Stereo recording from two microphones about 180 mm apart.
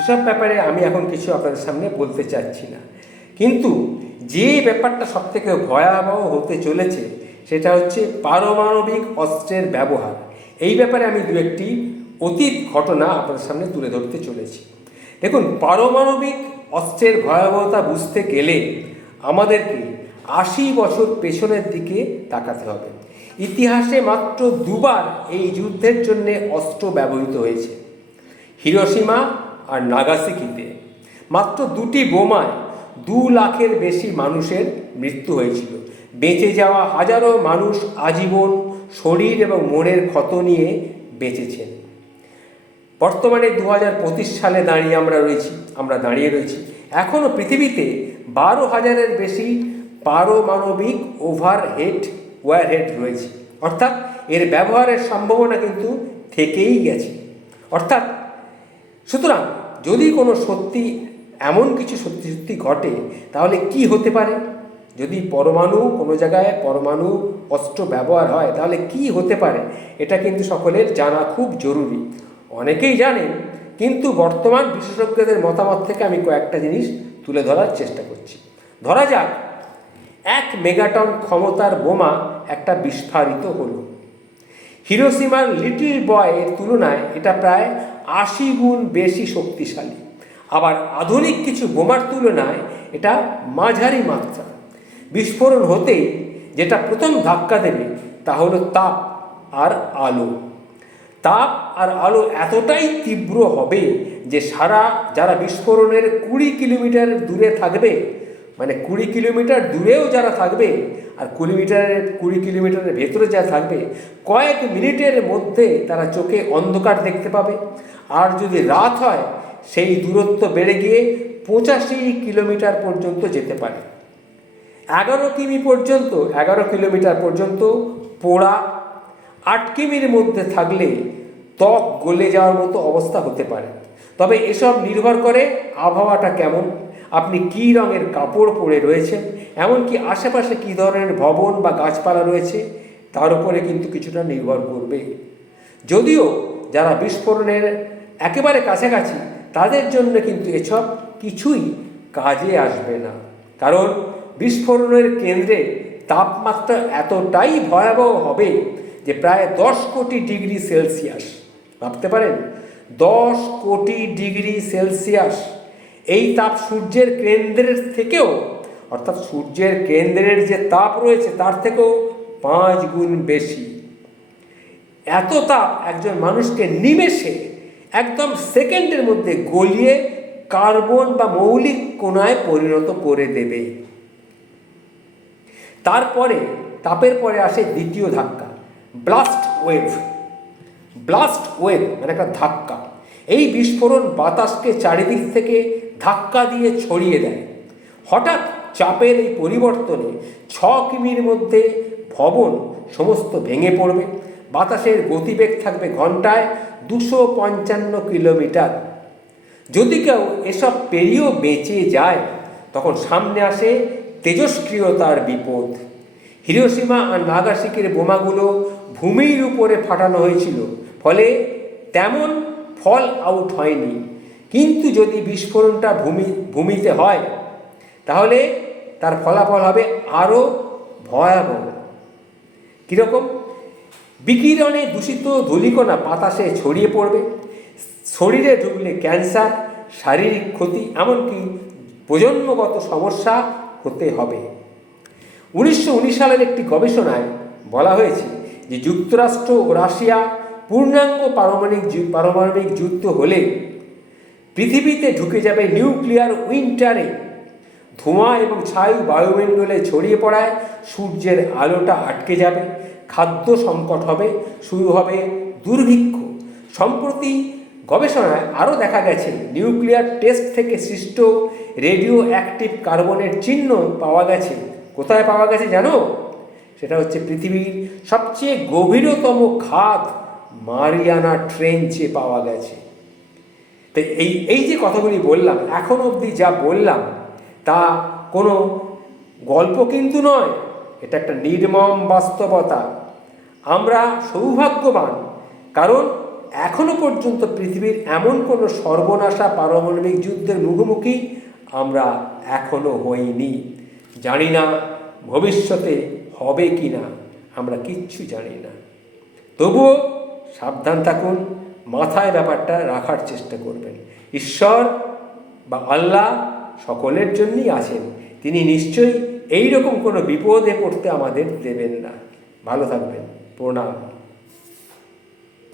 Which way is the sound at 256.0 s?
10° left (ahead or behind).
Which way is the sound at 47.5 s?
15° left (ahead or behind).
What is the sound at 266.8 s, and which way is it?
A man's voice, 15° left (ahead or behind).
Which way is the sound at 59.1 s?
10° left (ahead or behind).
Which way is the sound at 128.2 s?
10° left (ahead or behind).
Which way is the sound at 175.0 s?
10° left (ahead or behind).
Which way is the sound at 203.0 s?
5° left (ahead or behind).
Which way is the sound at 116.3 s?
10° left (ahead or behind).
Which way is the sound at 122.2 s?
10° left (ahead or behind).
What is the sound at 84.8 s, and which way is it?
Speech, 10° left (ahead or behind).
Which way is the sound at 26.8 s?
10° left (ahead or behind).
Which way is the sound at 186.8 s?
15° left (ahead or behind).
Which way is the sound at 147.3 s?
5° left (ahead or behind).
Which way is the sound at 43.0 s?
10° left (ahead or behind).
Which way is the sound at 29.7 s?
10° left (ahead or behind).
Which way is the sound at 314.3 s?
10° left (ahead or behind).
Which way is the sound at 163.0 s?
5° left (ahead or behind).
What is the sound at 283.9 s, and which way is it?
A man's voice, 15° left (ahead or behind).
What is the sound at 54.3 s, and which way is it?
A man's voice, 10° left (ahead or behind).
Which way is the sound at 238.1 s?
10° left (ahead or behind).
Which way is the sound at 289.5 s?
10° left (ahead or behind).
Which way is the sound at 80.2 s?
10° left (ahead or behind).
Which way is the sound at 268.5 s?
10° left (ahead or behind).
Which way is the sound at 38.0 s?
10° left (ahead or behind).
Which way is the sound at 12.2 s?
10° left (ahead or behind).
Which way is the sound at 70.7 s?
10° left (ahead or behind).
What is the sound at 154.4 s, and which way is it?
Speech, 10° left (ahead or behind).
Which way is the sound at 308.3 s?
10° left (ahead or behind).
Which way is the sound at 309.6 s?
10° left (ahead or behind).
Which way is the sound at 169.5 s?
10° left (ahead or behind).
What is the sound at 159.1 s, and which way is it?
Speech, 10° left (ahead or behind).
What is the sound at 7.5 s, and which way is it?
A man's voice, 10° left (ahead or behind).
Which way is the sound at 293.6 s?
10° left (ahead or behind).